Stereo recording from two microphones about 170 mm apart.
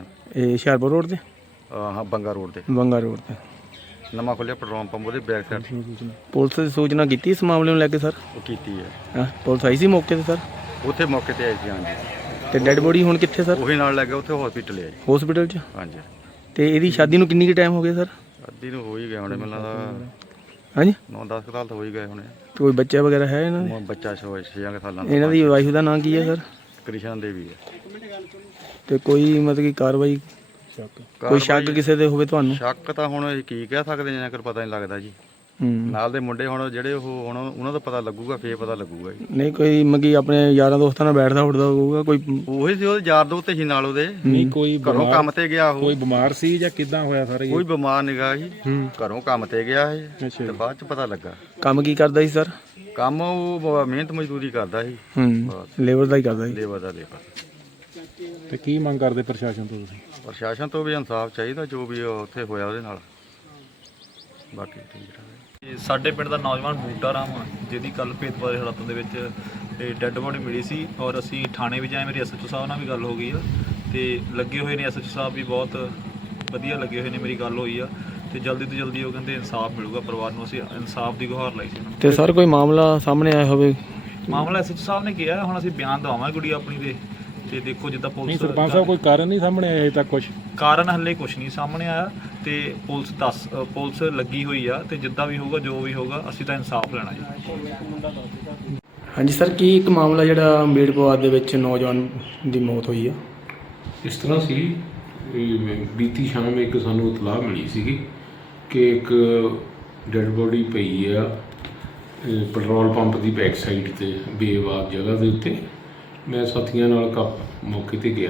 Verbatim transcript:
ਇਹ ਹੁਸ਼ਿਆਰਪੁਰ ਰੋਡ ਤੇ ਹਾਂ ਬੰਗਾ ਰੋਡ ਤੇ ਬੰਗਾ ਰੋਡ ਤੇ ਨਵਾਂ ਖੋਲਿਆ ਪੈਟਰੋਲ ਪੰਪ ਉਹਦੇ ਬੈਕ ਸਾਈਡ। ਪੁਲਿਸ ਦੀ ਸੂਚਨਾ ਕੀਤੀ ਇਸ ਮਾਮਲੇ ਨੂੰ ਲੈ ਕੇ ਸਰ? ਉਹ ਕੀਤੀ ਹੈ। ਹਾਂ ਪੁਲਿਸ ਆਈ ਸੀ ਮੌਕੇ ਤੇ ਸਰ? ਉੱਥੇ ਮੌਕੇ ਤੇ ਆਈ ਸੀ ਹਾਂਜੀ। ਤੇ ਡੈਡ ਬੋਡੀ ਹੁਣ ਕਿੱਥੇ ਸਰ? ਉਹੀ ਨਾਲ ਲੱਗਾ ਉੱਥੇ ਹਸਪੀਟਲ ਹੈ। ਹਸਪੀਟਲ 'ਚ? ਹਾਂਜੀ। ਤੇ ਇਹਦੀ ਸ਼ਾਦੀ ਨੂੰ ਕਿੰਨੀ ਕੁ ਟਾਈਮ ਹੋ ਗਿਆ ਸਰ? ਸ਼ਾਦੀ ਨੂੰ ਹੋ ਹੀ ਗਿਆ ਹੁਣੇ ਮੈਨੂੰ ਲੱਗਦਾ ਹਾਂਜੀ ਨੌ ਦਸ ਸਾਲ ਤਾਂ ਹੋ ਹੀ ਗਏ ਹੁਣੇ। ਕੋਈ ਬੱਚਾ ਵਗੈਰਾ ਹੈ ਇਹਨਾਂ ਦਾ? ਬੱਚਾ ਛੇ ਛੇ ਸਾਲਾਂ ਦਾ। ਇਹਨਾਂ ਦੀ ਵਾਈਫ ਦਾ ਨਾਂ ਕੀ ਹੈ ਸਰ? ਕ੍ਰਿਸ਼ਨ ਦੇਵੀ ਹੈ। ਤੇ ਕੋਈ ਮਤਲਬ ਕਿ ਕਾਰਵਾਈ ਕੋਈ ਸ਼ੱਕ ਕਿਸੇ ਦੇ ਹੋਵੇ ਤੁਹਾਨੂੰ? ਸ਼ੱਕ ਤਾਂ ਹੁਣ ਕੀ ਕਹਿ ਸਕਦੇ ਜਾਂ ਕਰ ਪਤਾ ਨਹੀਂ ਲੱਗਦਾ ਜੀ। ਨਾਲ ਦੇ ਮੁੰਡੇ ਹੁਣ ਜਿਹੜੇ ਉਹ ਹੁਣ ਉਹਨਾਂ ਦਾ ਪਤਾ ਲੱਗੂਗਾ ਫੇਰ ਪਤਾ ਲੱਗੂਗਾ ਜੀ। ਨਹੀਂ ਕੋਈ ਮਗੀ ਆਪਣੇ ਯਾਰਾਂ ਦੋਸਤਾਂ ਨਾਲ ਬੈਠਦਾ ਉੱਠਦਾ ਹੋਊਗਾ ਕੋਈ? ਉਹੀ ਸੀ ਉਹਦੇ ਯਾਰ ਦੋਸਤ ਸੀ ਨਾਲ ਉਹਦੇ। ਨਹੀਂ ਕੋਈ ਘਰੋਂ ਕੰਮ ਤੇ ਗਿਆ ਉਹ? ਕੋਈ ਬਿਮਾਰ ਸੀ ਜਾਂ ਕਿੱਦਾਂ ਹੋਇਆ ਸਾਰਾ? ਕੋਈ ਬਿਮਾਰ ਨਿਗਾ ਜੀ, ਘਰੋਂ ਕੰਮ ਤੇ ਗਿਆ ਹੈ ਤੇ ਬਾਅਦ ਚ ਪਤਾ ਲੱਗਾ। ਕੰਮ ਕੀ ਕਰਦਾ ਸੀ ਸਰ? ਕੰਮ ਉਹ ਮਿਹਨਤ ਮਜ਼ਦੂਰੀ ਕਰਦਾ ਸੀ। ਲੇਬਰ ਦਾ ਹੀ ਕਰਦਾ ਸੀ? ਲੇਬਰ ਦਾ ਲੇਬਰ। ਤੇ ਕੀ ਮੰਗ ਕਰਦੇ ਪ੍ਰਸ਼ਾਸਨ ਤੋਂ ਤੁਸੀਂ? ਪ੍ਰਸ਼ਾਸਨ ਤੋਂ ਵੀ ਇਨਸਾਫ ਚਾਹੀਦਾ ਜੋ ਵੀ ਉੱਥੇ ਹੋਇਆ ਉਹਦੇ ਨਾਲ। ਬਾਕੀ ਠੀਕ। ਸਾਡੇ ਪਿੰਡ ਦਾ ਨੌਜਵਾਨ ਬੂਟਾ ਰਾਮ ਜਿਹਦੀ ਕੱਲ੍ਹ ਭੇਦਭਾਵ ਹਾਲਾਤਾਂ ਦੇ ਵਿੱਚ ਡੈੱਡ ਬੋਡੀ ਮਿਲੀ ਸੀ ਔਰ ਅਸੀਂ ਥਾਣੇ ਵੀ ਜਾਏ, ਮੇਰੀ ਐਸ ਐਚ ਓ ਸਾਹਿਬ ਨਾਲ ਵੀ ਗੱਲ ਹੋ ਗਈ ਆ ਤੇ ਲੱਗੇ ਹੋਏ ਨੇ। ਐਸ ਐਚ ਓ ਸਾਹਿਬ ਵੀ ਬਹੁਤ ਵਧੀਆ ਲੱਗੇ ਹੋਏ ਨੇ, ਮੇਰੀ ਗੱਲ ਹੋਈ ਆ ਤੇ ਜਲਦੀ ਤੋਂ ਜਲਦੀ ਉਹ ਕਹਿੰਦੇ ਇਨਸਾਫ ਮਿਲੂਗਾ ਪਰਿਵਾਰ ਨੂੰ। ਅਸੀਂ ਇਨਸਾਫ ਦੀ ਗੁਹਾਰ ਲਾਈ ਸੀ। ਤੇ ਸਰ ਕੋਈ ਮਾਮਲਾ ਸਾਹਮਣੇ ਆਇਆ ਹੋਵੇ? ਮਾਮਲਾ ਐਸ ਐਚ ਓ ਸਾਹਿਬ ਨੇ ਕਿਹਾ ਹੁਣ ਅਸੀਂ ਬਿਆਨ ਦਵਾਵਾਂਗੇ ਕੁੜੀ ਆਪਣੀ ਦੇ ਤੇ ਦੇਖੋ ਜਿੱਦਾਂ ਪੁਲਿਸ। ਸਰਪੰਚ ਸਾਹਿਬ ਕੋਈ ਕਾਰਨ ਨਹੀਂ ਸਾਹਮਣੇ ਆਇਆ ਅਜੇ ਤੱਕ? ਕੁਛ ਕਾਰਨ ਹਲੇ ਕੁਛ ਨਹੀਂ ਸਾਹਮਣੇ ਆਇਆ ਤੇ ਪੁਲਿਸ ਦੱਸ ਪੁਲਿਸ ਲੱਗੀ ਹੋਈ ਆ ਤੇ ਜਿੱਦਾਂ ਵੀ ਹੋਊਗਾ ਜੋ ਵੀ ਹੋਊਗਾ ਅਸੀਂ ਤਾਂ ਇਨਸਾਫ ਲੈਣਾ ਜੀ। ਹਾਂਜੀ ਸਰ ਕੀ ਇੱਕ ਮਾਮਲਾ ਜਿਹੜਾ ਮੀਰਪੁਰ ਦੇ ਵਿੱਚ ਨੌਜਵਾਨ ਦੀ ਮੌਤ ਹੋਈ ਆ? ਇਸ ਤਰ੍ਹਾਂ ਸੀ ਬੀਤੀ ਸ਼ਾਮ ਇੱਕ ਸਾਨੂੰ ਇਤਲਾਹ ਮਿਲੀ ਸੀਗੀ ਕਿ ਇੱਕ ਡੈਡ ਬੋਡੀ ਪਈ ਆ ਪੈਟਰੋਲ ਪੰਪ ਦੀ ਬੈਕ ਸਾਈਡ 'ਤੇ ਬੇਵਾਦ ਜਗ੍ਹਾ ਦੇ ਉੱਤੇ। ਮੈਂ ਸਾਥੀਆਂ ਨਾਲ ਕਾ ਮੌਕੇ 'ਤੇ ਗਿਆ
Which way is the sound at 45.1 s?
Centre (ahead or behind).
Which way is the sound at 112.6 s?
5° left (ahead or behind).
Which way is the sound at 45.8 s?
55° right (ahead or behind).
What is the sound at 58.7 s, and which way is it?
Speech, 45° right (ahead or behind).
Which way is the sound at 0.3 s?
10° right (ahead or behind).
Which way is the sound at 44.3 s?
45° right (ahead or behind).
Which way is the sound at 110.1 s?
Centre (ahead or behind).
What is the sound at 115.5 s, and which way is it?
Speech, centre (ahead or behind).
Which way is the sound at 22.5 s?
10° right (ahead or behind).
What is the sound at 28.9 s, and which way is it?
A man's voice, 10° right (ahead or behind).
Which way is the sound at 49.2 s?
20° left (ahead or behind).